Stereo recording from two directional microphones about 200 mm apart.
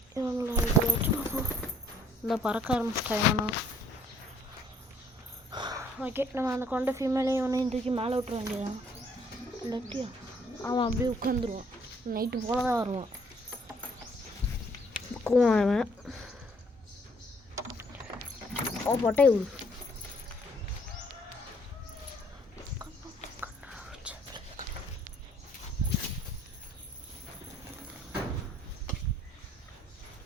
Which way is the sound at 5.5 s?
20° right (ahead or behind).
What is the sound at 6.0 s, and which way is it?
Speech, 10° right (ahead or behind).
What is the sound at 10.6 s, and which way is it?
Speech, 20° left (ahead or behind).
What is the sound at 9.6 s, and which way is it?
Speech, 20° right (ahead or behind).